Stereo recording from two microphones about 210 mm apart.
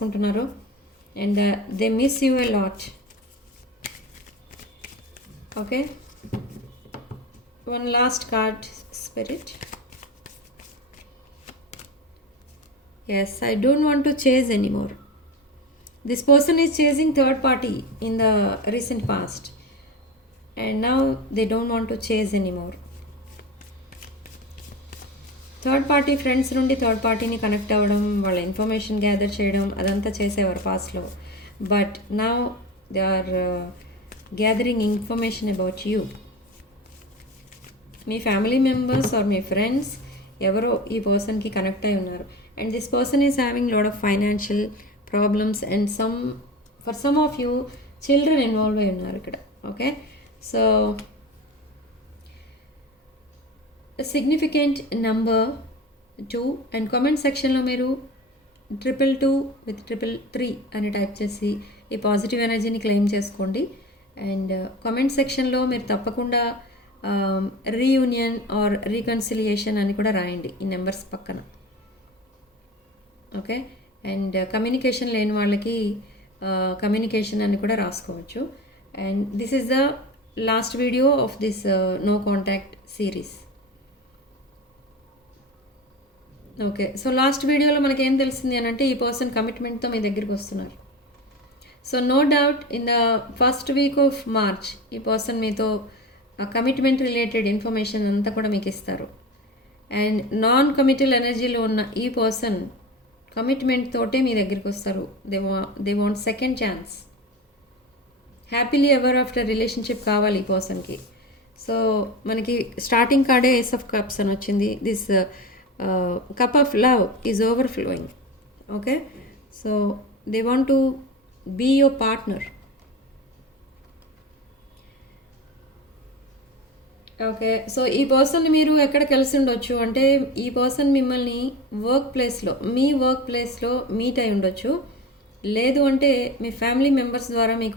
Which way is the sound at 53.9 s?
50° left (ahead or behind).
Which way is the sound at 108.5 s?
50° left (ahead or behind).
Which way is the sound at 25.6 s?
50° left (ahead or behind).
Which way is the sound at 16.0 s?
45° left (ahead or behind).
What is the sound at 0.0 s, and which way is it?
A woman's voice, 50° left (ahead or behind).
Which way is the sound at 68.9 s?
50° left (ahead or behind).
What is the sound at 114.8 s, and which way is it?
A woman's voice, 45° left (ahead or behind).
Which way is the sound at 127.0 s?
50° left (ahead or behind).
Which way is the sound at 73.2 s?
50° left (ahead or behind).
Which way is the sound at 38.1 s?
50° left (ahead or behind).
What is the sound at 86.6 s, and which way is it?
A woman's voice, 50° left (ahead or behind).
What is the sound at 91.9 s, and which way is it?
Speech, 50° left (ahead or behind).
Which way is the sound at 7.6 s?
50° left (ahead or behind).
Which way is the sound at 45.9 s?
50° left (ahead or behind).